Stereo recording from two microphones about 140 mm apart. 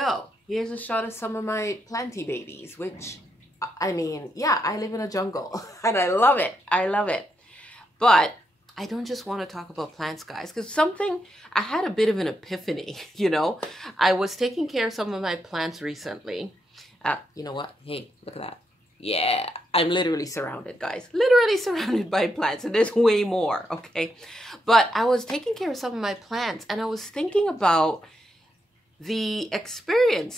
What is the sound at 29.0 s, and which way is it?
A woman's voice, centre (ahead or behind).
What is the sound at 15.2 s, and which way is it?
A woman's voice, centre (ahead or behind).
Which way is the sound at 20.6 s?
5° left (ahead or behind).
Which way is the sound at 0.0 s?
Centre (ahead or behind).